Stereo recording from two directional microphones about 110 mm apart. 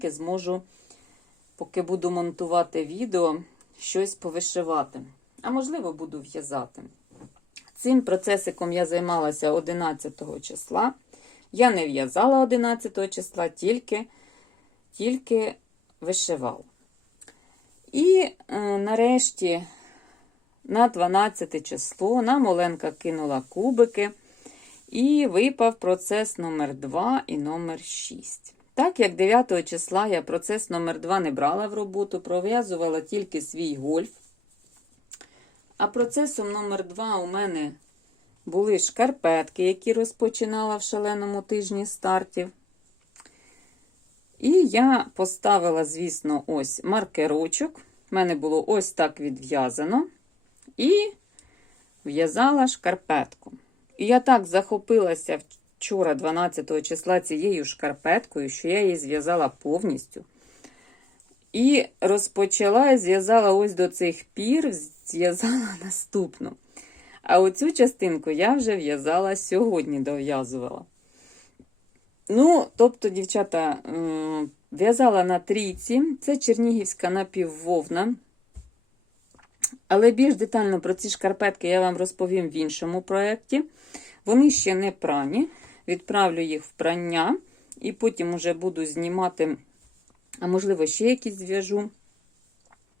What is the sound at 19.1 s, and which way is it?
Speech, 30° right (ahead or behind).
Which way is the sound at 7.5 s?
20° right (ahead or behind).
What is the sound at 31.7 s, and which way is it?
Speech, 35° right (ahead or behind).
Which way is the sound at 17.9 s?
30° left (ahead or behind).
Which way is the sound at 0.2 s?
20° right (ahead or behind).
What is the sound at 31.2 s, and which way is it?
A woman's voice, 20° right (ahead or behind).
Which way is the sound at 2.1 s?
40° right (ahead or behind).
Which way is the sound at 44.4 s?
25° right (ahead or behind).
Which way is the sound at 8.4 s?
25° left (ahead or behind).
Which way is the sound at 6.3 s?
30° right (ahead or behind).